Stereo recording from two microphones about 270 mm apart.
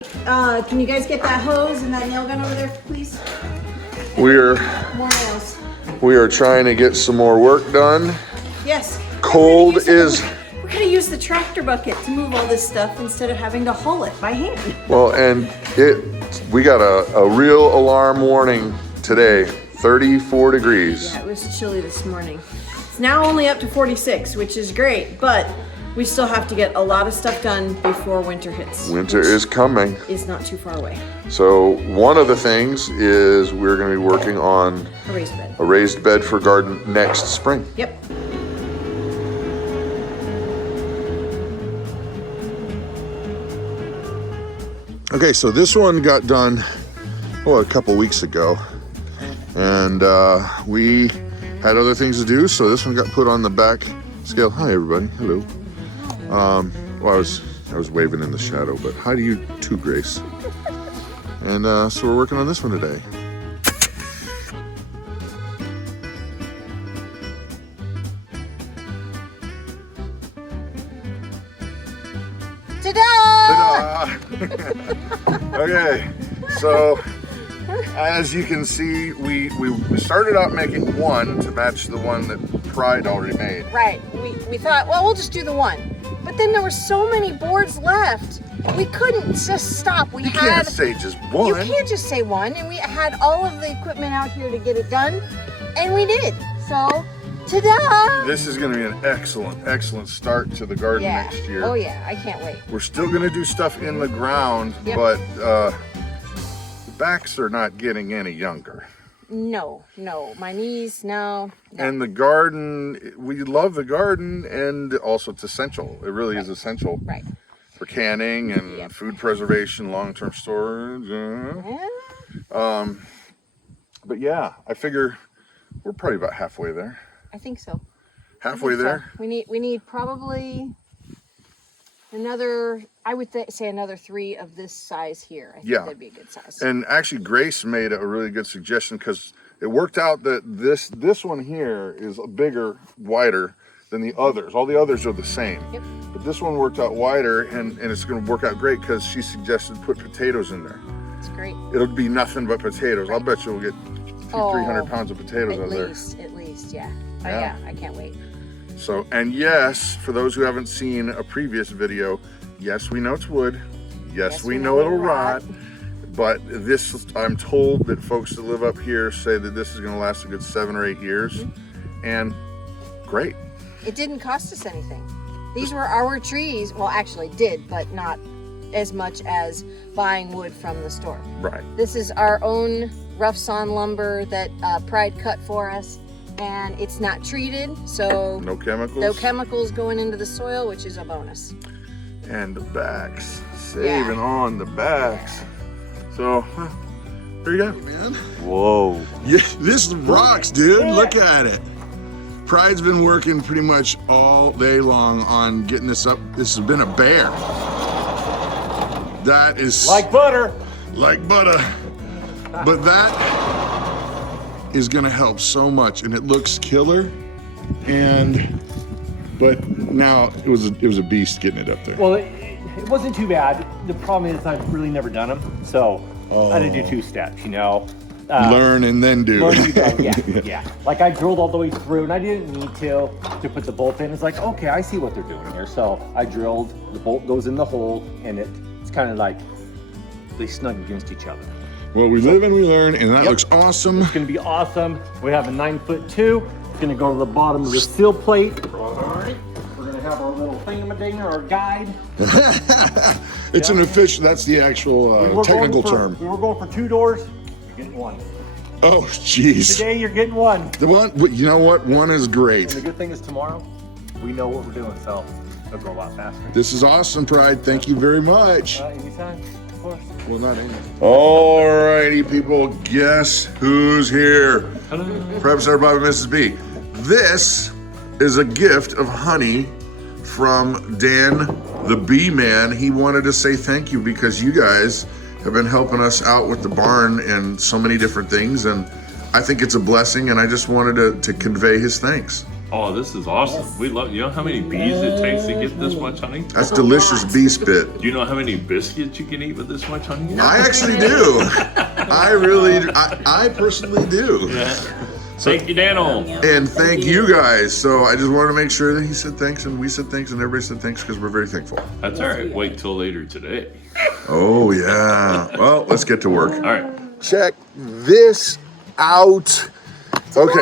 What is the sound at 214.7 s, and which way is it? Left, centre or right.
Speech, right.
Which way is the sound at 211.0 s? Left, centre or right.
Centre.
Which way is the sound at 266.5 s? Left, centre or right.
Right.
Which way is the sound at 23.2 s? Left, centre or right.
Centre.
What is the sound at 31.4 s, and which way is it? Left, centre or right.
Speech, centre.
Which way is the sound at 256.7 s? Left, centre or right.
Centre.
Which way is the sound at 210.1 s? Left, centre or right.
Centre.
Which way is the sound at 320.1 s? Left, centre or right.
Centre.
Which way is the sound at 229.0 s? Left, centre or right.
Centre.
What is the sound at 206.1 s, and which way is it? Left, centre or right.
Speech, centre.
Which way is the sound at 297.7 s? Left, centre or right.
Centre.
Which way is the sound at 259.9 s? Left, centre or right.
Centre.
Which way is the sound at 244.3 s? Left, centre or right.
Centre.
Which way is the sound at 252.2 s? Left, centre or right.
Centre.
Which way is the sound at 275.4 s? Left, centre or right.
Centre.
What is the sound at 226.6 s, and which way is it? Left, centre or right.
Speech, right.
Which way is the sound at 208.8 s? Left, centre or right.
Right.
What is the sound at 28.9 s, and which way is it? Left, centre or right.
Speech, centre.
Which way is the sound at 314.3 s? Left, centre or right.
Centre.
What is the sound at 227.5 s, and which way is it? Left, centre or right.
Speech, centre.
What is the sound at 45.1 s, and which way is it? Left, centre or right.
Speech, centre.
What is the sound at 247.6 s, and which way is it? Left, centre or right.
Speech, centre.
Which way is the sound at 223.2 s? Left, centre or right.
Centre.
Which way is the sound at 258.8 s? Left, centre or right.
Right.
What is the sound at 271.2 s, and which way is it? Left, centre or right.
A man's voice, centre.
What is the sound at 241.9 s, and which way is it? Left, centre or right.
Speech, right.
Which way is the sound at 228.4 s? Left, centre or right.
Right.